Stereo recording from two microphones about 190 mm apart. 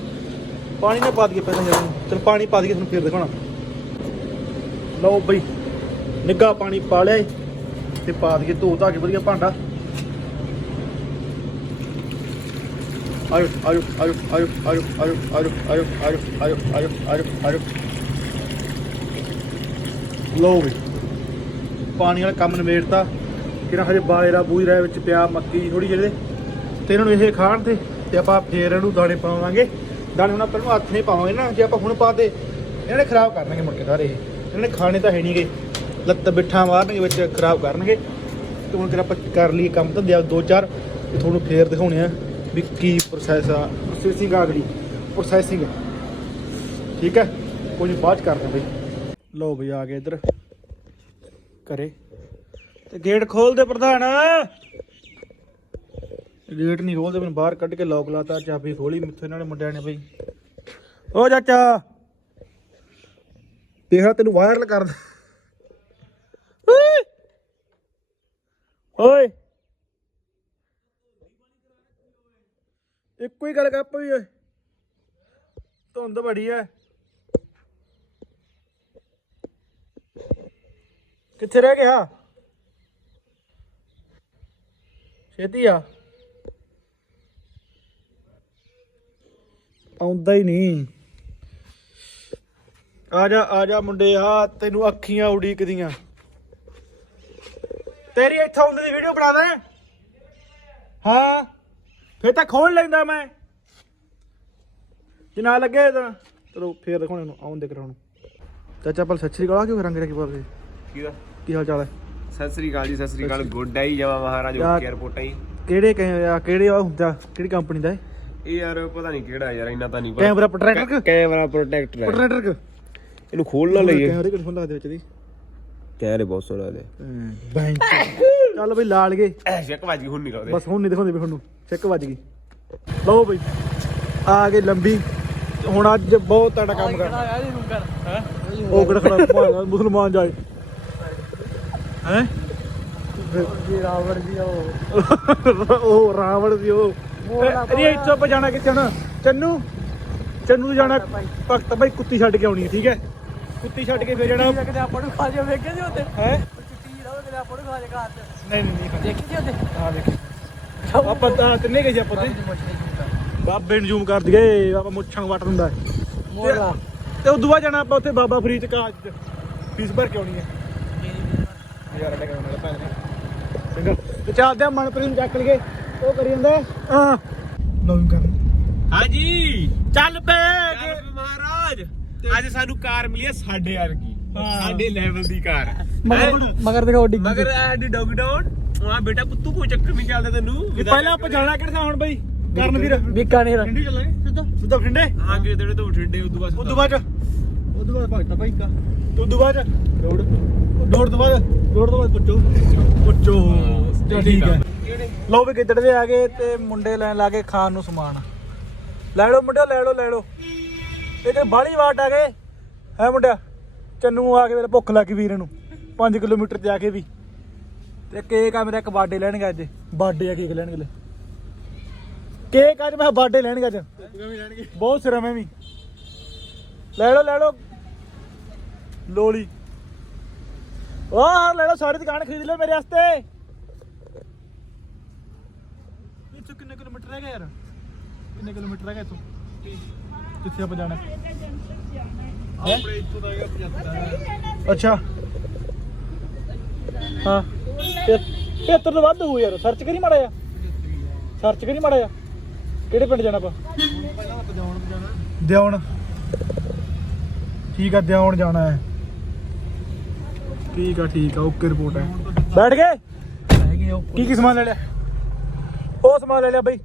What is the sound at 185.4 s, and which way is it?
Speech, 5° right (ahead or behind).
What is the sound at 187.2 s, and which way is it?
Speech, 20° left (ahead or behind).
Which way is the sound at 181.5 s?
15° right (ahead or behind).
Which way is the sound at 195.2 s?
10° right (ahead or behind).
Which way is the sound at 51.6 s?
10° left (ahead or behind).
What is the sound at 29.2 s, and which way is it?
Speech, 10° left (ahead or behind).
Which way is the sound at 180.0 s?
Centre (ahead or behind).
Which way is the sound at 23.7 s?
10° right (ahead or behind).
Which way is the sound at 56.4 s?
Centre (ahead or behind).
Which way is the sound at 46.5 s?
5° left (ahead or behind).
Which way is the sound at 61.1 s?
10° left (ahead or behind).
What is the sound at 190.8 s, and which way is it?
Speech, 55° right (ahead or behind).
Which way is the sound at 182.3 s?
Centre (ahead or behind).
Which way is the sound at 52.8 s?
Centre (ahead or behind).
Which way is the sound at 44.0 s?
10° left (ahead or behind).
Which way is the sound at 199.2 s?
50° right (ahead or behind).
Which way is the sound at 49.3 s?
Centre (ahead or behind).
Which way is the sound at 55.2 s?
30° right (ahead or behind).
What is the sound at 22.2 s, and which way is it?
Speech, centre (ahead or behind).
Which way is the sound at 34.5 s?
Centre (ahead or behind).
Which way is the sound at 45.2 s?
Centre (ahead or behind).